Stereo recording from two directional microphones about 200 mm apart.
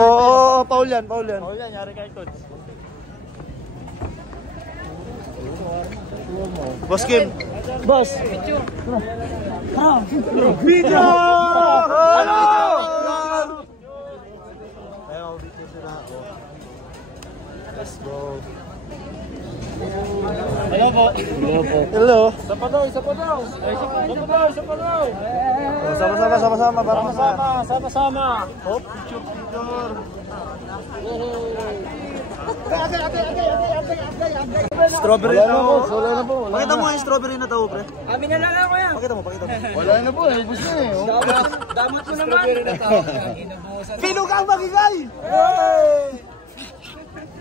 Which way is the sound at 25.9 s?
10° right (ahead or behind).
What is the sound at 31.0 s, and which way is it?
Speech, 25° right (ahead or behind).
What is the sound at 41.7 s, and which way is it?
Speech, 50° right (ahead or behind).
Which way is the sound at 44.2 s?
15° left (ahead or behind).